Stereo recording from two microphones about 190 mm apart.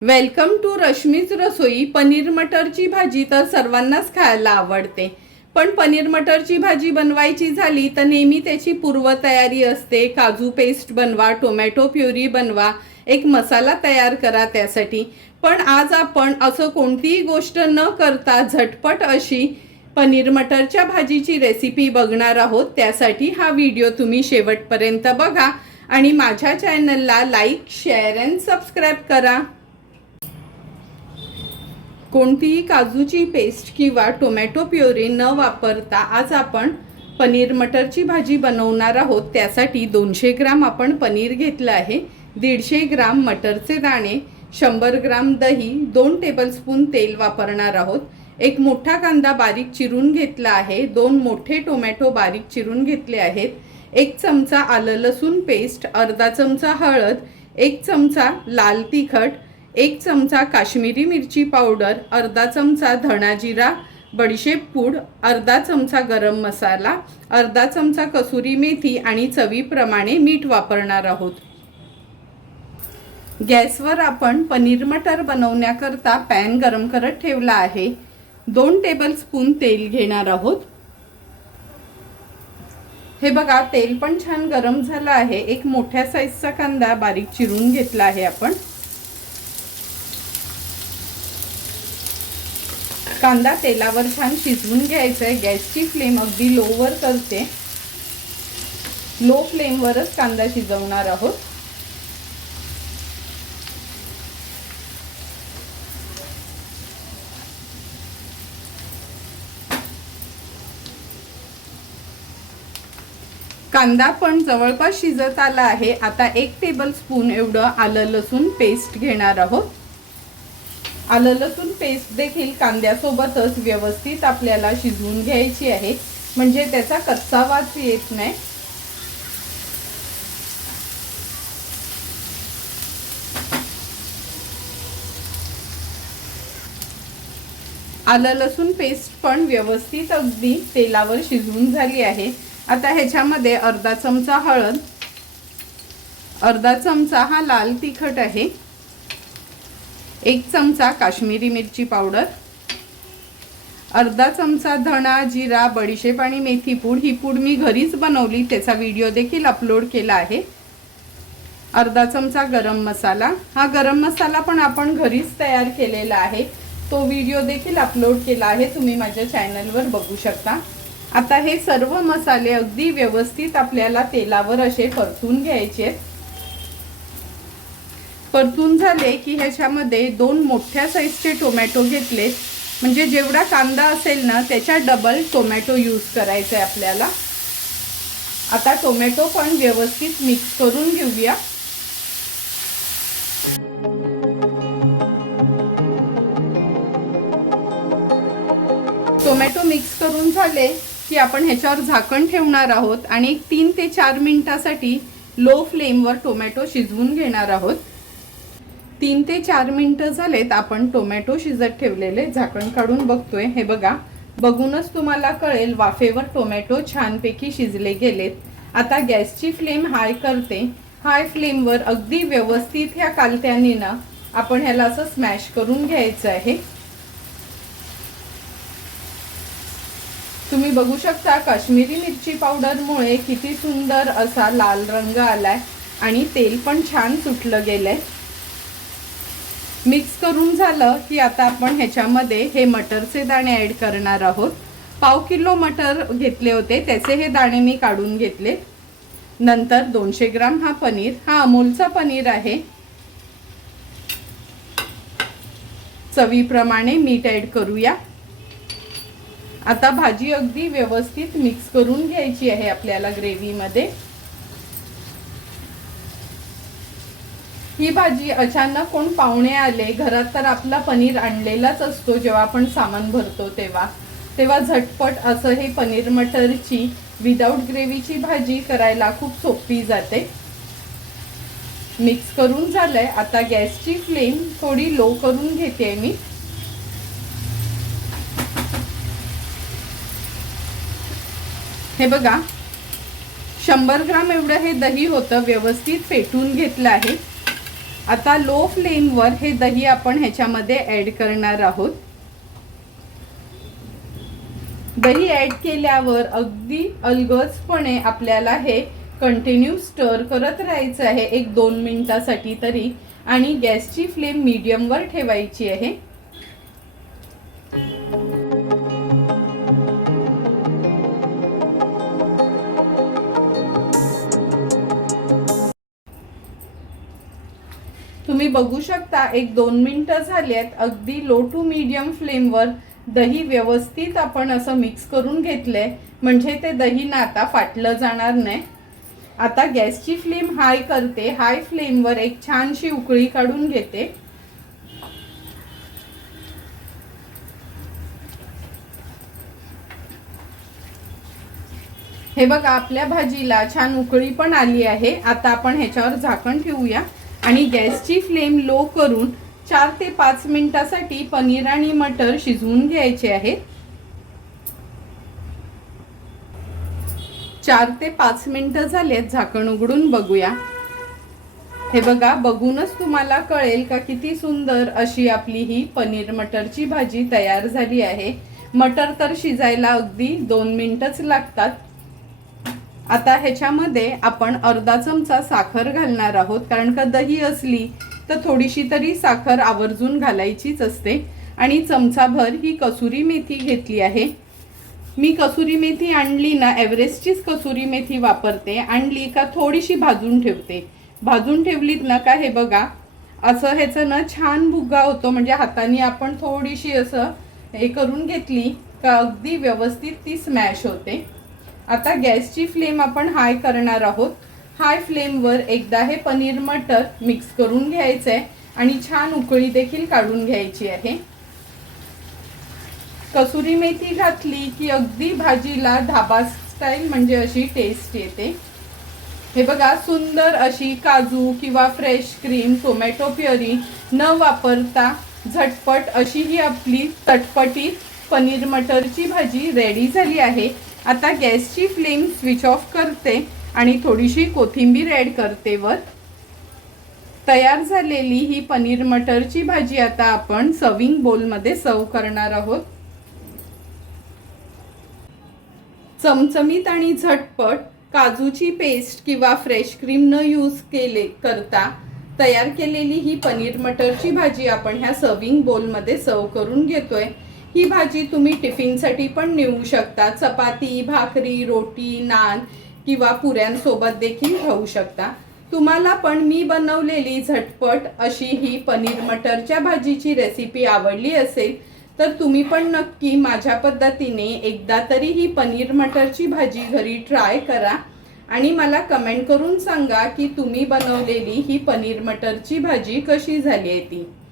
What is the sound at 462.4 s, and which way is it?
A woman's voice, 60° right (ahead or behind).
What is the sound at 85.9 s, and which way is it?
A woman's voice, 55° right (ahead or behind).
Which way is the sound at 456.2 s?
65° right (ahead or behind).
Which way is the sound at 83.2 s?
60° right (ahead or behind).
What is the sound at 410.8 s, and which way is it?
A woman's voice, 55° right (ahead or behind).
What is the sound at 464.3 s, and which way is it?
A woman's voice, 65° right (ahead or behind).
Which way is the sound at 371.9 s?
55° right (ahead or behind).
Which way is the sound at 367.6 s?
60° right (ahead or behind).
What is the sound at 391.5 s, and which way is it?
A woman's voice, 45° right (ahead or behind).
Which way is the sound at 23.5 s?
60° right (ahead or behind).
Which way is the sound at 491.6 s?
65° right (ahead or behind).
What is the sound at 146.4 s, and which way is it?
A woman's voice, 60° right (ahead or behind).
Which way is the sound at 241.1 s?
60° right (ahead or behind).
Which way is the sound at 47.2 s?
65° right (ahead or behind).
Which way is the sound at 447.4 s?
45° right (ahead or behind).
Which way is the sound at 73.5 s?
60° right (ahead or behind).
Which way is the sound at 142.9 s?
60° right (ahead or behind).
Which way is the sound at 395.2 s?
45° right (ahead or behind).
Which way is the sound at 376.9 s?
50° right (ahead or behind).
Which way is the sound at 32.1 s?
55° right (ahead or behind).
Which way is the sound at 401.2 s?
40° right (ahead or behind).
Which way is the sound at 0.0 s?
60° right (ahead or behind).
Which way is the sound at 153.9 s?
60° right (ahead or behind).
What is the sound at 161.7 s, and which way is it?
A woman's voice, 60° right (ahead or behind).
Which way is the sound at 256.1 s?
55° right (ahead or behind).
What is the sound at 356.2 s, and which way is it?
A woman's voice, 50° right (ahead or behind).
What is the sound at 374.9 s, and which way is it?
A woman's voice, 50° right (ahead or behind).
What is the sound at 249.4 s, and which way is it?
A woman's voice, 60° right (ahead or behind).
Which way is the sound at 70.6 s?
60° right (ahead or behind).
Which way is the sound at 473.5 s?
65° right (ahead or behind).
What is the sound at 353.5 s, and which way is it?
A woman's voice, 45° right (ahead or behind).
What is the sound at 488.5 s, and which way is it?
A woman's voice, 60° right (ahead or behind).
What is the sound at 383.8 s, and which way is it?
A woman's voice, 55° right (ahead or behind).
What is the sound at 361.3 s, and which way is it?
A woman's voice, 40° right (ahead or behind).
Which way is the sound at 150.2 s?
55° right (ahead or behind).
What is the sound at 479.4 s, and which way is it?
A woman's voice, 65° right (ahead or behind).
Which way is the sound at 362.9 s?
55° right (ahead or behind).